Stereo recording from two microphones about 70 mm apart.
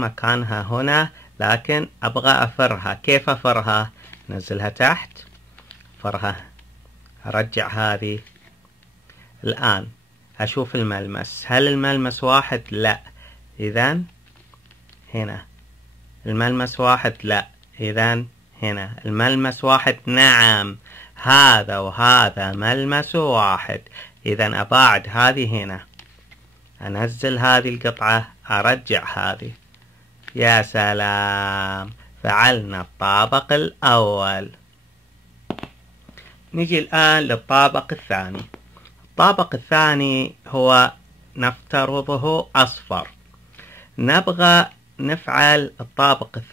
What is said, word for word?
مكانها هنا، لكن أبغى أفرها. كيف أفرها؟ نزلها تحت، فرها، أرجع هذه. الآن أشوف الملمس، هل الملمس واحد؟ لا. إذن هنا الملمس واحد، لا. إذن هنا الملمس واحد، نعم. هذا وهذا ملمس واحد. إذن أباعد هذه هنا، أنزل هذه القطعة، أرجع هذه. يا سلام، فعلنا الطابق الأول. نجي الآن للطابق الثاني. الطابق الثاني هو نفترضه أصفر. نبغى نفعل الطابق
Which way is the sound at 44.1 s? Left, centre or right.
Left.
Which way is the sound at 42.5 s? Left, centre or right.
Left.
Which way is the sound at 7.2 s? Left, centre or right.
Left.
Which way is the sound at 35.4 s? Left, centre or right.
Centre.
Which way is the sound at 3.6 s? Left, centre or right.
Left.